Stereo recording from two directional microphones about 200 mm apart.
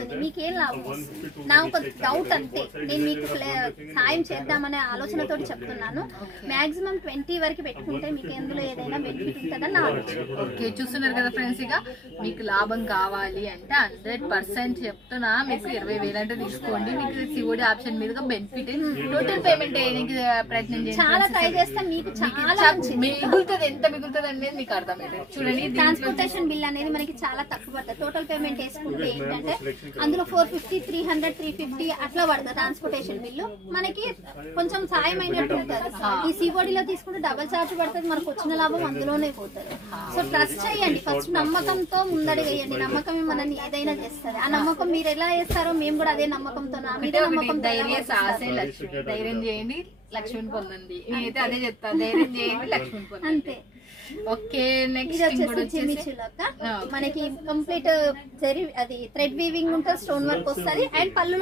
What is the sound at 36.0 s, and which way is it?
A woman's voice, 5° left (ahead or behind).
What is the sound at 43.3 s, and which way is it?
A woman's voice, 35° right (ahead or behind).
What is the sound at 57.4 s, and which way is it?
A woman's voice, 15° right (ahead or behind).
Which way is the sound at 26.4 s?
10° right (ahead or behind).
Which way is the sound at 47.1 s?
Centre (ahead or behind).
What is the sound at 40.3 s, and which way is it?
A woman's voice, 15° right (ahead or behind).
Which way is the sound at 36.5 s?
15° right (ahead or behind).